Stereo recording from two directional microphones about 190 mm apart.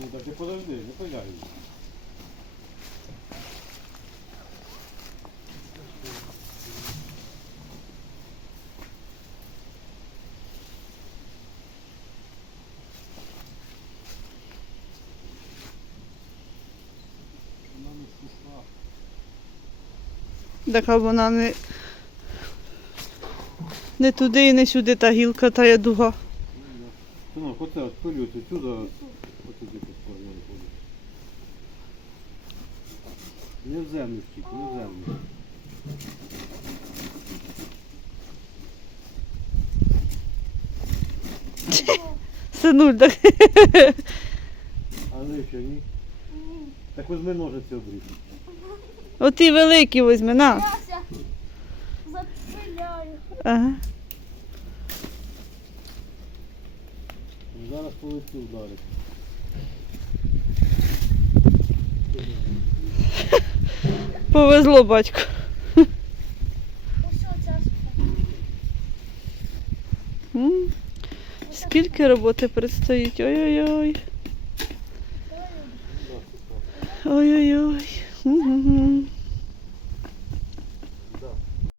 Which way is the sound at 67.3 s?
65° right (ahead or behind).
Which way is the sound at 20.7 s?
10° right (ahead or behind).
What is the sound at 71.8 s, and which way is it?
Speech, 5° right (ahead or behind).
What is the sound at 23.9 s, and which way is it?
Speech, 15° right (ahead or behind).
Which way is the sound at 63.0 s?
Centre (ahead or behind).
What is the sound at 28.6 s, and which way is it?
Speech, 15° right (ahead or behind).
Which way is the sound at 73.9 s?
70° right (ahead or behind).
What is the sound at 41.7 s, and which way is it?
Speech, 10° right (ahead or behind).